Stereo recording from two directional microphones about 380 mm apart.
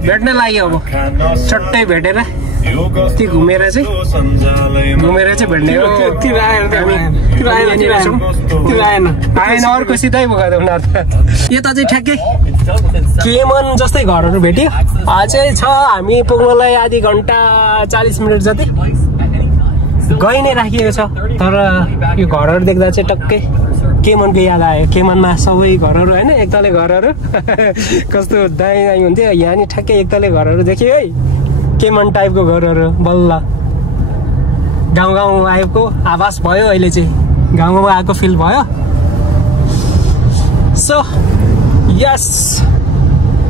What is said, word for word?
भेट्न लाग्यो अब चट्टै भेटेर यति घुमेर चाहिँ घुमेर चाहिँ भेट्ने हो आएन अर्को सिधै बोकाउँदा उनीहरू त यता चाहिँ ठ्याक्कै केमन जस्तै घरहरू भेट्यो अझै छ हामी पुग्नलाई आधी घन्टा चालिस मिनट जति गइ नै राखिएको छ तर यो घरहरू देख्दा चाहिँ टक्कै केमनको याद आयो केमनमा सबै घरहरू होइन एकतले घरहरू कस्तो दाई दाई हुन्थ्यो यहाँ नि ठ्याक्कै एकतले घरहरू देख्यो है केमन टाइपको घरहरू बल्ल गाउँ गाउँ आएको आवाज भयो अहिले चाहिँ गाउँ गाउँमा आएको फिल भयो सो यस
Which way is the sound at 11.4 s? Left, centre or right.
Centre.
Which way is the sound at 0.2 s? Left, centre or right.
Centre.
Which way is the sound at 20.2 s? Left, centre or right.
Centre.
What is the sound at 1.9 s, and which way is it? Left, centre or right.
Speech, centre.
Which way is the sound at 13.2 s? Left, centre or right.
Centre.